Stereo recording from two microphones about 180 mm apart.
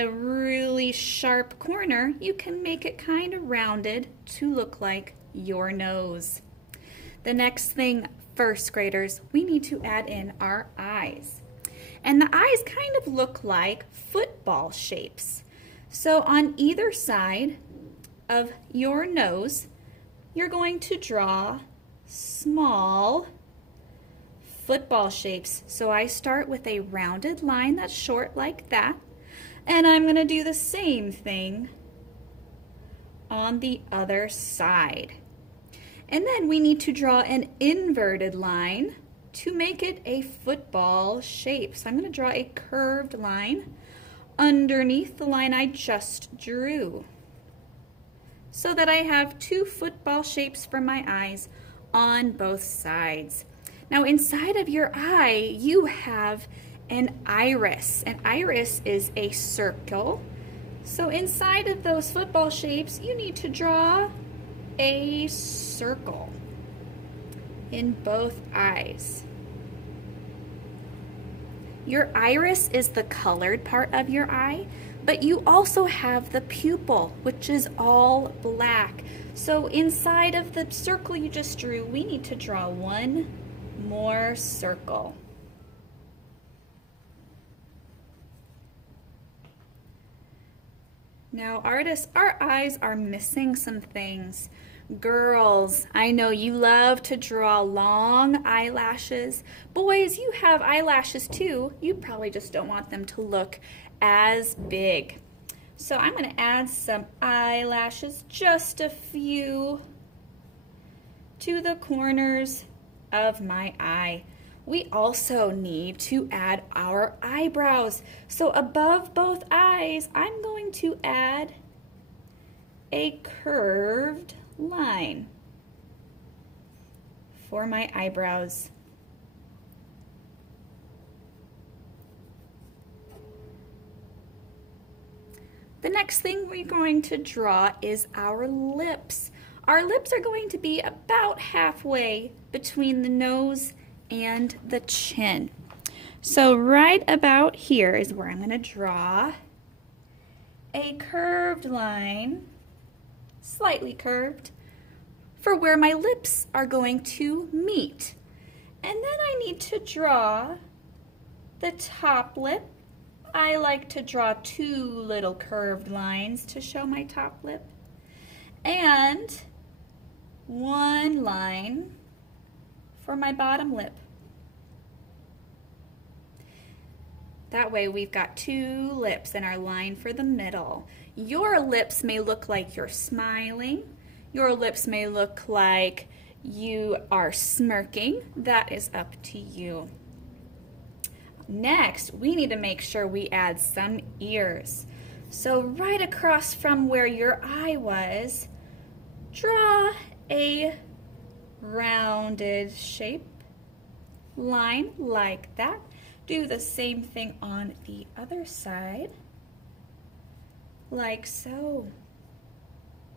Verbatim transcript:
a really sharp corner, you can make it kind of rounded to look like your nose. The next thing, first graders, we need to add in our eyes. And the eyes kind of look like football shapes. So on either side of your nose, you're going to draw small football shapes. So I start with a rounded line that's short like that, and I'm going to do the same thing on the other side. And then we need to draw an inverted line to make it a football shape. So I'm going to draw a curved line underneath the line I just drew, so that I have two football shapes for my eyes on both sides. Now inside of your eye, you have an iris. An iris is a circle. So inside of those football shapes, you need to draw a circle in both eyes. Your iris is the colored part of your eye, but you also have the pupil, which is all black. So inside of the circle you just drew, we need to draw one more circle. Now artists, our eyes are missing some things. Girls, I know you love to draw long eyelashes. Boys, you have eyelashes too. You probably just don't want them to look as big. So I'm going to add some eyelashes, just a few, to the corners of my eye. We also need to add our eyebrows. So above both eyes, I'm going to add a curved line for my eyebrows. The next thing we're going to draw is our lips. Our lips are going to be about halfway between the nose and the chin. So right about here is where I'm going to draw a curved line, slightly curved, for where my lips are going to meet. And then I need to draw the top lip. I like to draw two little curved lines to show my top lip, and one line for my bottom lip. That way we've got two lips and our line for the middle. Your lips may look like you're smiling. Your lips may look like you are smirking. That is up to you. Next, we need to make sure we add some ears. So right across from where your eye was, draw a rounded shape line like that. Do the same thing on the other side, like so.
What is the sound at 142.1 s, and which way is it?
Speech, 50° right (ahead or behind).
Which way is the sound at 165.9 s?
35° right (ahead or behind).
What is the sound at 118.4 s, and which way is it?
A woman's voice, 40° right (ahead or behind).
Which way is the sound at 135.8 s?
60° right (ahead or behind).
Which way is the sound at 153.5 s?
35° right (ahead or behind).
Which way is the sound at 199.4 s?
45° right (ahead or behind).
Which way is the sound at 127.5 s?
40° right (ahead or behind).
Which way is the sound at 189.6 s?
50° right (ahead or behind).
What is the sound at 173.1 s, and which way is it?
A woman's voice, 35° right (ahead or behind).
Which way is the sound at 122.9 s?
35° right (ahead or behind).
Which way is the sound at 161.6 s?
35° right (ahead or behind).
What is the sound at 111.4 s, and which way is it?
A woman's voice, 40° right (ahead or behind).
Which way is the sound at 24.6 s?
45° right (ahead or behind).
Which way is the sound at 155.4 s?
55° right (ahead or behind).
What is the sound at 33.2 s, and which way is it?
A woman's voice, 45° right (ahead or behind).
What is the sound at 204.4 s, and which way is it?
A woman's voice, 50° right (ahead or behind).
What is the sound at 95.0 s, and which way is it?
A woman's voice, 60° right (ahead or behind).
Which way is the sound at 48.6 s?
50° right (ahead or behind).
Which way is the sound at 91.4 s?
55° right (ahead or behind).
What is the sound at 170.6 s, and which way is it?
A woman's voice, 40° right (ahead or behind).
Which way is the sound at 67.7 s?
50° right (ahead or behind).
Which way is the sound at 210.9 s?
50° right (ahead or behind).